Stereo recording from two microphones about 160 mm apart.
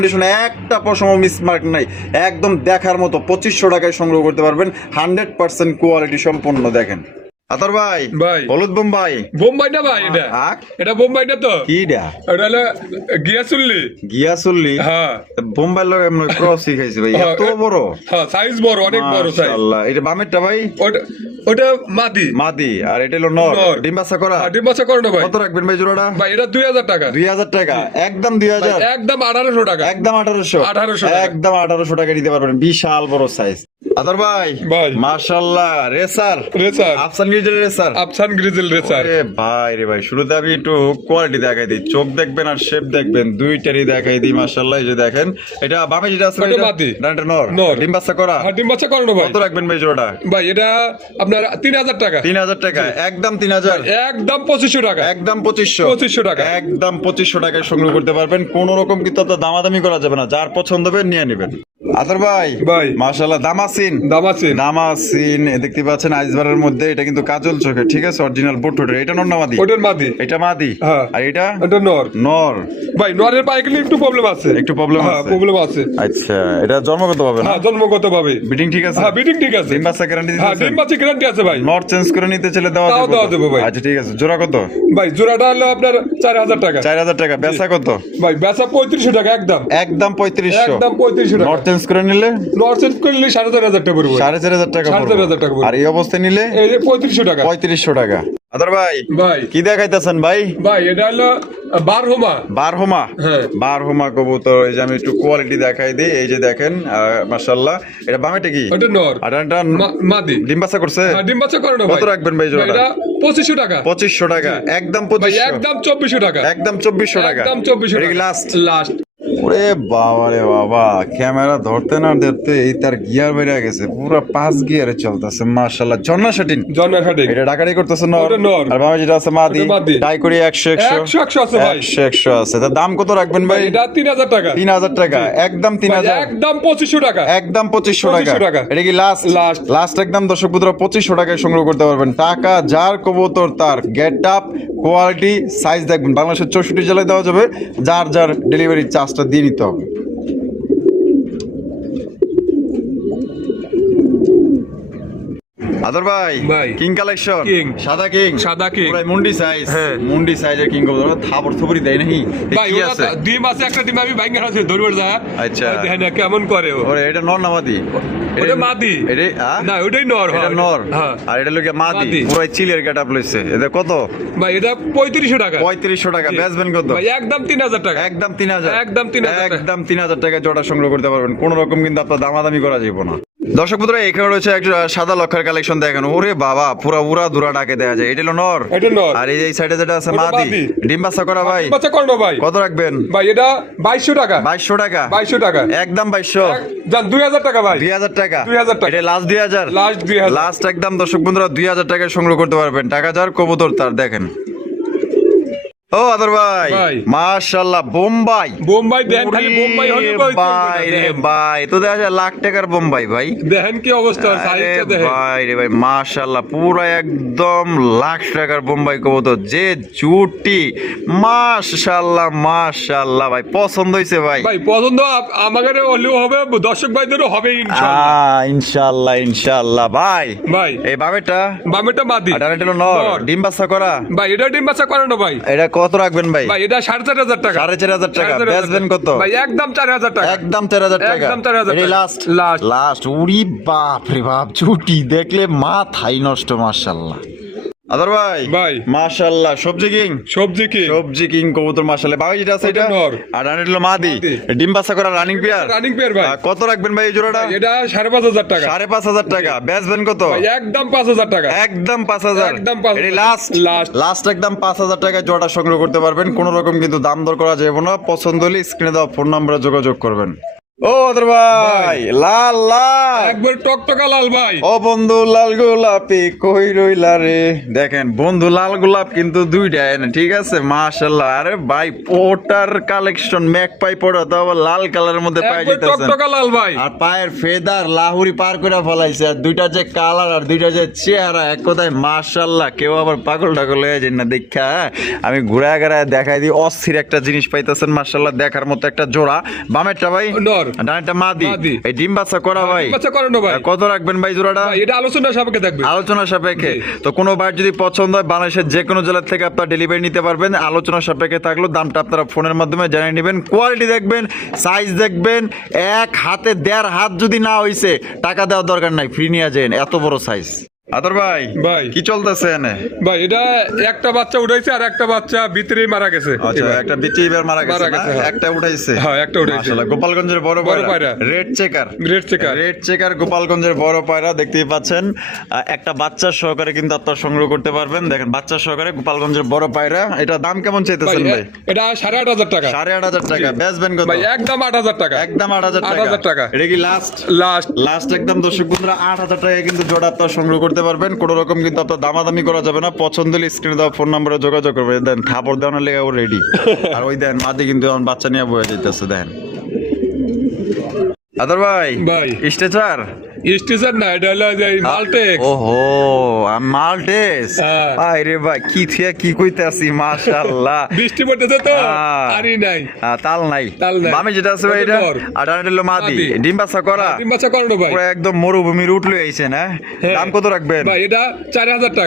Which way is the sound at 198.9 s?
10° left (ahead or behind).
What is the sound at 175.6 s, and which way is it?
A man's voice, 30° left (ahead or behind).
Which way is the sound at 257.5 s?
75° right (ahead or behind).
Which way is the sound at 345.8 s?
35° right (ahead or behind).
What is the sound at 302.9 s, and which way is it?
A man's voice, 65° right (ahead or behind).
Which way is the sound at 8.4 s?
30° left (ahead or behind).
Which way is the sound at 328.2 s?
20° left (ahead or behind).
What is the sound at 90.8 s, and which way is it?
Speech, 75° right (ahead or behind).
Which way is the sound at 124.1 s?
10° right (ahead or behind).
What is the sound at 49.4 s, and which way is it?
A man's voice, 15° left (ahead or behind).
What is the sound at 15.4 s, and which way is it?
Speech, 40° left (ahead or behind).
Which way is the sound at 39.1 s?
20° left (ahead or behind).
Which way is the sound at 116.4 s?
20° left (ahead or behind).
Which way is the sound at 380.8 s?
60° right (ahead or behind).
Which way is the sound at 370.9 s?
75° right (ahead or behind).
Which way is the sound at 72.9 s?
35° right (ahead or behind).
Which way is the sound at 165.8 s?
45° right (ahead or behind).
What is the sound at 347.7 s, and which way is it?
A man's voice, 50° left (ahead or behind).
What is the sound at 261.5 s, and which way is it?
A man's voice, 20° left (ahead or behind).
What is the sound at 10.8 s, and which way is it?
A man's voice, 55° right (ahead or behind).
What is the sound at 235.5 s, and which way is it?
Speech, 5° right (ahead or behind).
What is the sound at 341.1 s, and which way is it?
A man's voice, 70° right (ahead or behind).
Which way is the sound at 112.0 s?
15° left (ahead or behind).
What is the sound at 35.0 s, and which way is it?
A man's voice, 25° left (ahead or behind).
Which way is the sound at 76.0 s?
15° right (ahead or behind).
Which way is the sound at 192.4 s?
10° left (ahead or behind).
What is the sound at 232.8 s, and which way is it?
Speech, 10° left (ahead or behind).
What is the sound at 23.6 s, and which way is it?
A man's voice, 75° right (ahead or behind).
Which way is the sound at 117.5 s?
90° right.